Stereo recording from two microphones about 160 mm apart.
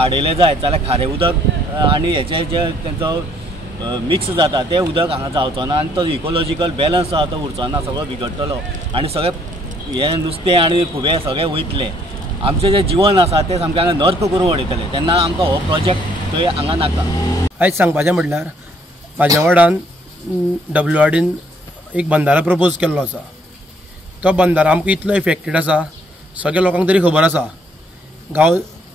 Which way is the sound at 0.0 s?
35° right (ahead or behind).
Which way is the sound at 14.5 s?
35° right (ahead or behind).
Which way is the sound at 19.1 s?
15° right (ahead or behind).